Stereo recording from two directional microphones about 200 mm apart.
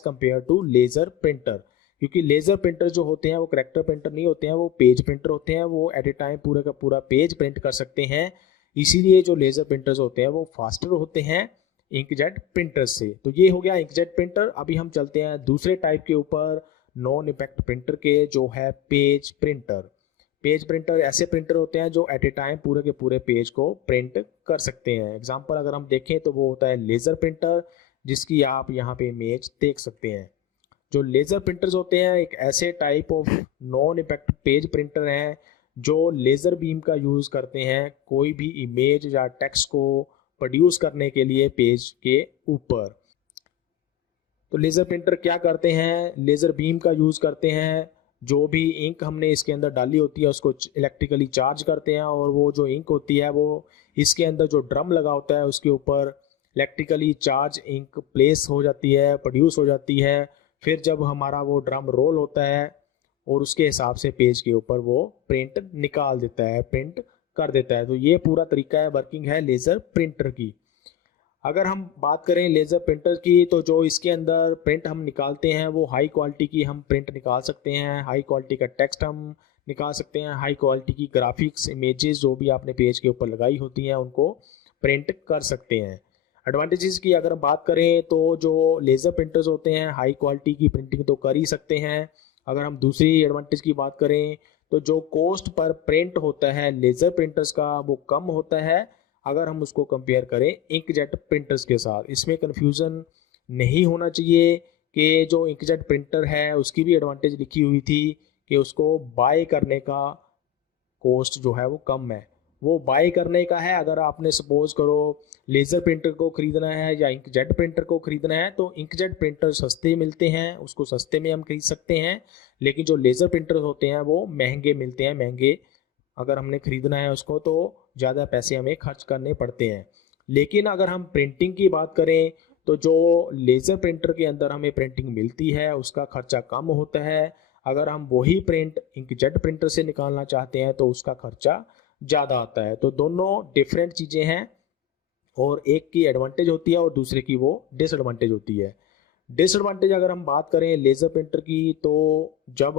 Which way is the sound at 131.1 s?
50° left (ahead or behind).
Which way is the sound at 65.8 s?
50° left (ahead or behind).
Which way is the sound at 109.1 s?
50° left (ahead or behind).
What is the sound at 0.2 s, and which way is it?
Speech, 45° left (ahead or behind).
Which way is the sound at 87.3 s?
45° left (ahead or behind).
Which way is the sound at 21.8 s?
45° left (ahead or behind).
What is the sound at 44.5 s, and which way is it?
Speech, 45° left (ahead or behind).